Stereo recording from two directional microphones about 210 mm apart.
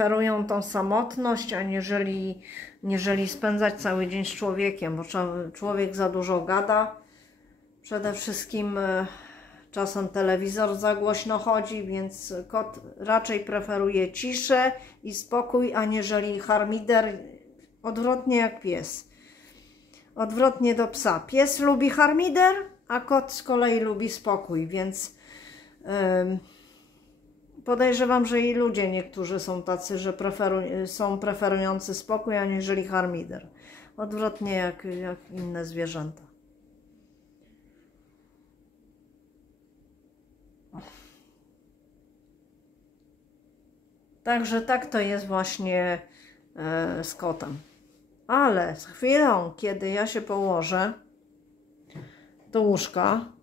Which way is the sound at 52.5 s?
25° left (ahead or behind).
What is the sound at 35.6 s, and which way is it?
Speech, 5° left (ahead or behind).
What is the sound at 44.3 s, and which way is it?
A woman's voice, 15° left (ahead or behind).